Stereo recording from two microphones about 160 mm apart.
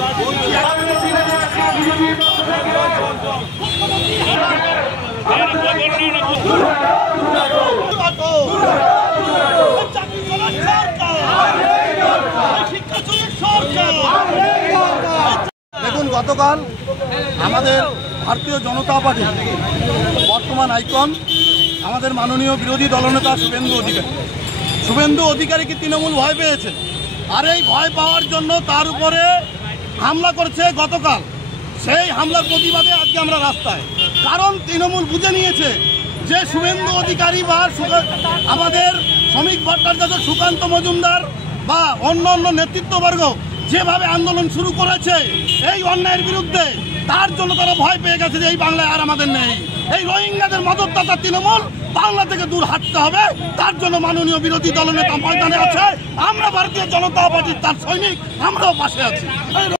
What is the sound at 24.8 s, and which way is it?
Speech, 15° right (ahead or behind).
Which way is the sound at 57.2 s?
15° right (ahead or behind).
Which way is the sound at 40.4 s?
10° right (ahead or behind).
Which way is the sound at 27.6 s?
15° right (ahead or behind).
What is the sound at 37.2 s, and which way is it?
Speech, 30° right (ahead or behind).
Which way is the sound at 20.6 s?
35° right (ahead or behind).